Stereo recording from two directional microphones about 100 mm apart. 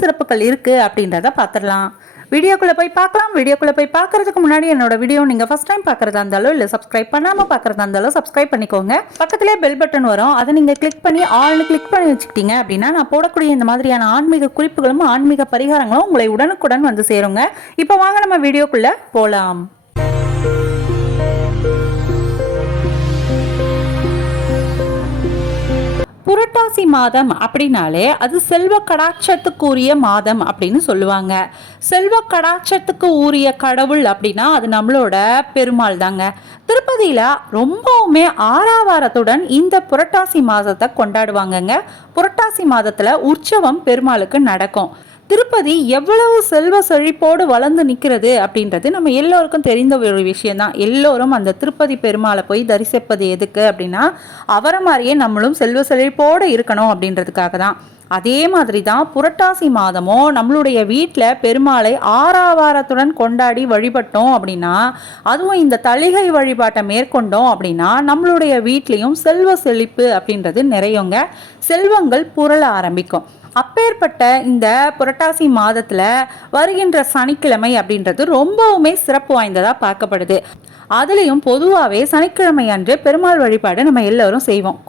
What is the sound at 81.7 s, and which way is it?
A woman's voice, 40° left (ahead or behind).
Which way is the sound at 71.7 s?
40° left (ahead or behind).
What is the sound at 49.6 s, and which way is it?
A woman's voice, 70° left (ahead or behind).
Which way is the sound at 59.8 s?
55° left (ahead or behind).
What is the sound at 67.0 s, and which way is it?
A woman's voice, 30° left (ahead or behind).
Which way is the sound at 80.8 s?
45° left (ahead or behind).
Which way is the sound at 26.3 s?
65° left (ahead or behind).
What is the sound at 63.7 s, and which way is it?
A woman's voice, 40° left (ahead or behind).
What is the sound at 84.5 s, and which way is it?
Speech, 45° left (ahead or behind).